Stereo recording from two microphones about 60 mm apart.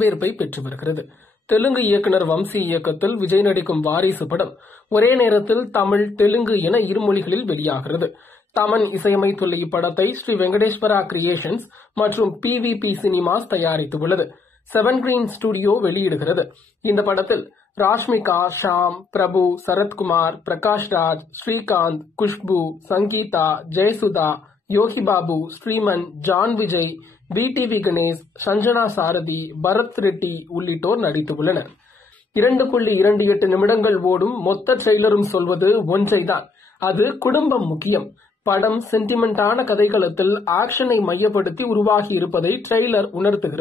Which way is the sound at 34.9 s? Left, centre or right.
Left.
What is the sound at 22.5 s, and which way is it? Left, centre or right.
A man's voice, left.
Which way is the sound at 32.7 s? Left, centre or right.
Left.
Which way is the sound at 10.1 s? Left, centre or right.
Left.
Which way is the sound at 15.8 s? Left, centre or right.
Left.